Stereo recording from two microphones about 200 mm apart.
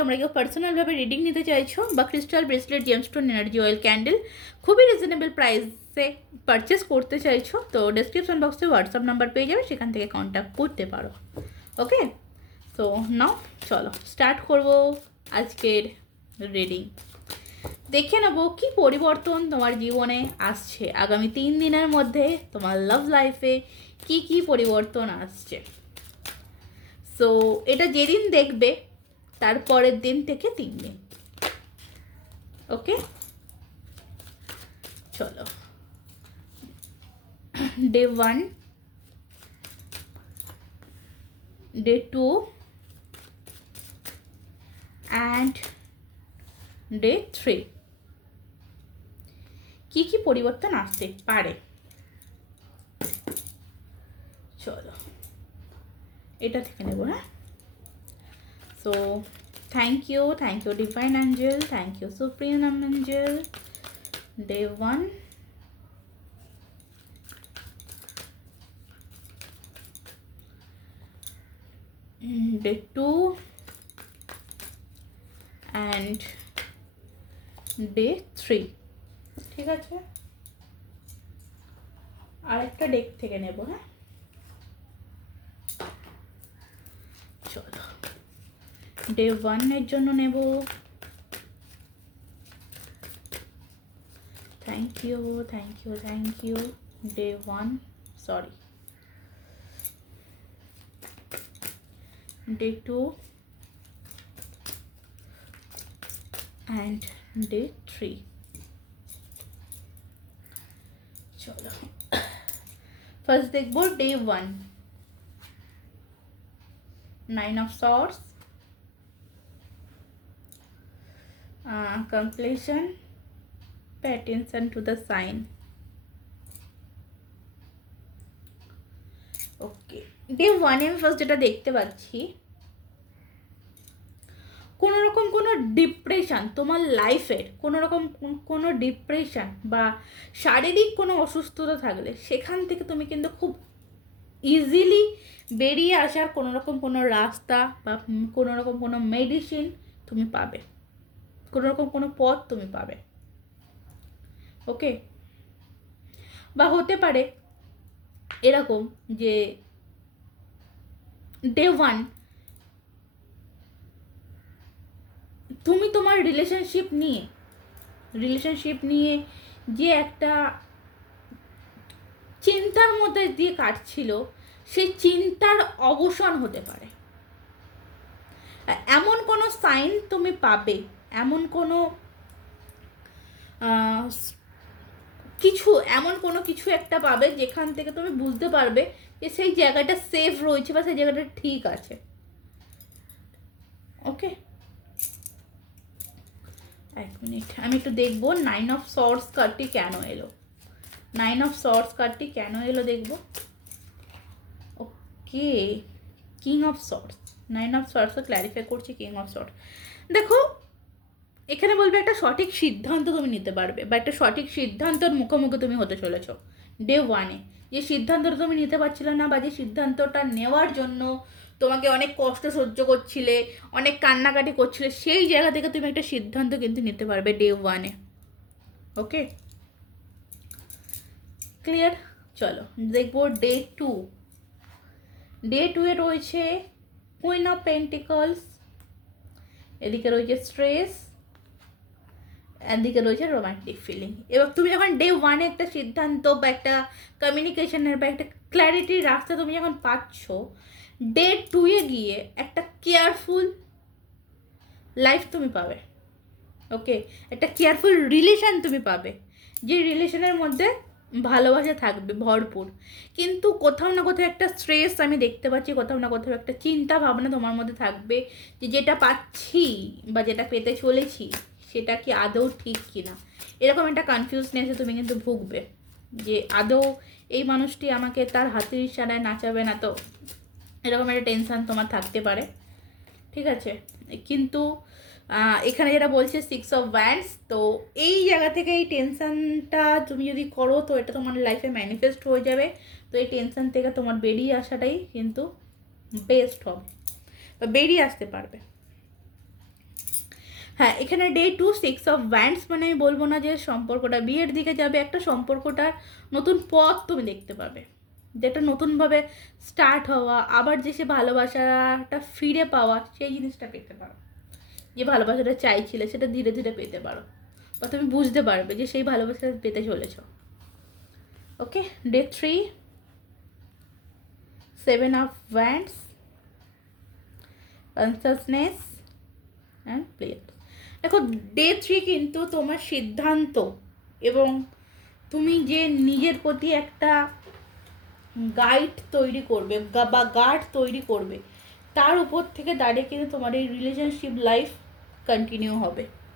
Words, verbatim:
তোমরা কেউ পার্সোনালভাবে রিডিং নিতে চাইছো বা crystal bracelet gemstone energy oil candle খুবই রিজনেবল প্রাইসে পারচেস করতে চাইছো তো ডেসক্রিপশন বক্সে হোয়াটসঅ্যাপ নাম্বার পেয়ে যাবে, সেখান থেকে কন্ট্যাক্ট করতে পারো। ওকে, তো নাও চলো স্টার্ট করব আজকের রিডিং। দেখে নেব কী পরিবর্তন তোমার জীবনে আসছে আগামী তিন দিনের মধ্যে, তোমার লাভ লাইফে কি কি পরিবর্তন আসছে। সো এটা যেদিন দেখবে তারপরের দিন থেকে তিন দিন। ওকে, চলো day one, day to and day three কী কী পরিবর্তন আসতে পারে। চলো এটা থেকে নেব। হ্যাঁ, so thank you thank you divine Angel, thank you supreme Angel. Day one, day to and day three. ঠিক আছে, আরেকটা ডেক থেকে নেব। হ্যাঁ, চলো ডে ওয়ানের জন্য নেব। Thank you thank you thank you. Day one, sorry, day to and day three. চলো ফার্স্ট দেখব day one. Nine of sorts, uh, completion, pay attention to the sign. Okay, day ওয়ানে আমি ফার্স্ট যেটা দেখতে পাচ্ছি কোনো রকম কোনো ডিপ্রেশন তোমার লাইফের, কোনো রকম কোনো ডিপ্রেশন বা শারীরিক কোনো অসুস্থতা থাকলে সেখান থেকে তুমি কিন্তু খুব ইজিলি বেরিয়ে আসার কোনো রকম কোনো রাস্তা বা কোনো রকম কোনো মেডিসিন তুমি পাবে, কোনো রকম কোনো পথ তুমি পাবে। ওকে, বা হতে পারে এরকম যে ডে ওয়ান তুমি তোমার রিলেশনশিপ নিয়ে রিলেশনশিপ নিয়ে যে একটা চিন্তার মধ্যে দিয়ে কাটছিল সেই চিন্তার অবসান হতে পারে। এমন কোনো সাইন তুমি পাবে, এমন কোনো কিছু এমন কোনো কিছু একটা পাবে যেখান থেকে তুমি বুঝতে পারবে যে সেই জায়গাটা সেফ রয়েছে বা সেই জায়গাটা ঠিক আছে। ওকে, এক মিনিট আমি একটু দেখবো নাইন অফ সর্টস কার্ডটি কেন এলো, নাইন অফ সর্টস কার্ডটি কেন এলো দেখবো। ওকে, king of sorts, nine of সর্টসকে clarify করছি কিং অফ সর্টস। দেখো এখানে বলবে একটা সঠিক সিদ্ধান্ত তুমি নিতে পারবে, বা একটা সঠিক সিদ্ধান্তর মুখোমুখি তুমি হতে চলেছ ডে ওয়ানে। যে সিদ্ধান্তটা তুমি নিতে পারছিলে না, বা যে সিদ্ধান্তটা নেওয়ার জন্য তোমাকে অনেক কষ্ট সহ্য করছিলে, অনেক কান্নাকাটি করছিলে, সেই জায়গা থেকে তুমি একটা সিদ্ধান্ত কিন্তু নিতে পারবে ডে ওয়ানে। ওকে, ক্লিয়ার? চলো দেখবো ডে টু। ডে টু এ রয়েছে কুইন অফ পেন্টিকলস, এদিকে রয়েছে স্ট্রেস, এদিকে রয়েছে রোমান্টিক ফিলিং। এবার তুমি যখন ডে ওয়ানে একটা সিদ্ধান্ত বা একটা কমিউনিকেশনের বা একটা ক্ল্যারিটির রাস্তা তুমি যখন পাচ্ছ, ডে টুয়ে গিয়ে একটা কেয়ারফুল লাইফ তুমি পাবে। ওকে, একটা কেয়ারফুল রিলেশন তুমি পাবে, যে রিলেশনের মধ্যে ভালোবাসা থাকবে ভরপুর, কিন্তু কোথাও না কোথাও একটা স্ট্রেস আমি দেখতে পাচ্ছি, কোথাও না কোথাও একটা চিন্তা ভাবনা তোমার মধ্যে থাকবে যে যেটা পাচ্ছি বা যেটা পেতে চলেছি সেটা কি আদৌ ঠিক কিনা, এরকম একটা কনফিউজনেসে তুমি কিন্তু ভুগবে যে আদৌ এই মানুষটি আমাকে তার হাতের ইশারায় নাচাবে না তো, এরকম একটা টেনশান তোমার থাকতে পারে। ঠিক আছে, কিন্তু এখানে যেটা বলছে সিক্স অফ ওয়ান্ডস, তো এই জায়গা থেকে এই টেনশানটা তুমি যদি করো তো এটা তোমার লাইফে ম্যানিফেস্ট হয়ে যাবে। তো এই টেনশান থেকে তোমার বেরিয়ে আসাটাই কিন্তু বেস্ট হবে, বা বেরিয়ে আসতে পারবে। হ্যাঁ, এখানে day to six of wands মানে আমি বলবো না যে সম্পর্কটা বিয়ের দিকে যাবে, একটা সম্পর্কটার নতুন পথ তুমি দেখতে পাবে, যেটা নতুনভাবে স্টার্ট হওয়া, আবার যে সে ভালোবাসাটা ফিরে পাওয়া, সেই জিনিসটা পেতে পারো। যে ভালোবাসাটা চাইছিলে সেটা ধীরে ধীরে পেতে পারো, বা তুমি বুঝতে পারবে যে সেই ভালোবাসাটা পেতে চলেছ। ওকে, day three seven of wands, consciousness and player. দেখো ডে থ্রি কিন্তু তোমার সিদ্ধান্ত এবং তুমি যে নিজের প্রতি একটা গাইড তৈরি করবে বা গার্ড তৈরি করবে, তার উপর থেকে দাঁড়িয়ে কিন্তু তোমার এই রিলেশনশিপ লাইফ কন্টিনিউ হবে।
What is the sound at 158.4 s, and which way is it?
A woman's voice, 60° left (ahead or behind).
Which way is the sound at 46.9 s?
60° left (ahead or behind).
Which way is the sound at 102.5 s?
60° left (ahead or behind).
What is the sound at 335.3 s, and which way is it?
A woman's voice, 50° left (ahead or behind).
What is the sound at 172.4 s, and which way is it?
A woman's voice, 60° left (ahead or behind).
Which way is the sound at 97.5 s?
65° left (ahead or behind).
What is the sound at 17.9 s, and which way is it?
A woman's voice, 60° left (ahead or behind).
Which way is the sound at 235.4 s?
55° left (ahead or behind).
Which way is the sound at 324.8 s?
55° left (ahead or behind).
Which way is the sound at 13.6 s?
35° left (ahead or behind).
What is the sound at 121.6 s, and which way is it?
Speech, 55° left (ahead or behind).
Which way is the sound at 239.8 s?
55° left (ahead or behind).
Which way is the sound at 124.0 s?
60° left (ahead or behind).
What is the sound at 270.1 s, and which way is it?
A woman's voice, 60° left (ahead or behind).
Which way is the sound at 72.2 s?
55° left (ahead or behind).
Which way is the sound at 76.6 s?
35° left (ahead or behind).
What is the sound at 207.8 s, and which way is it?
A woman's voice, 60° left (ahead or behind).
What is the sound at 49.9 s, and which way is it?
Speech, 55° left (ahead or behind).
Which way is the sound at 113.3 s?
60° left (ahead or behind).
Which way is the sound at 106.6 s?
60° left (ahead or behind).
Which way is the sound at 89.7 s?
60° left (ahead or behind).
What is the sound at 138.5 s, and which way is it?
A woman's voice, 60° left (ahead or behind).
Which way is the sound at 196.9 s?
60° left (ahead or behind).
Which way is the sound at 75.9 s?
60° left (ahead or behind).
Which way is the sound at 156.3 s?
60° left (ahead or behind).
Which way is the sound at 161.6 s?
60° left (ahead or behind).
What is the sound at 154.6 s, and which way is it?
A woman's voice, 60° left (ahead or behind).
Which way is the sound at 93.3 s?
40° left (ahead or behind).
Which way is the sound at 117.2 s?
55° left (ahead or behind).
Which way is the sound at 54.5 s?
60° left (ahead or behind).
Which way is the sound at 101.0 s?
40° left (ahead or behind).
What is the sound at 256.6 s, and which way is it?
A woman's voice, 60° left (ahead or behind).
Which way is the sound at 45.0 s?
60° left (ahead or behind).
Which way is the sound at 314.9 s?
60° left (ahead or behind).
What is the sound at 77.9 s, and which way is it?
Speech, 60° left (ahead or behind).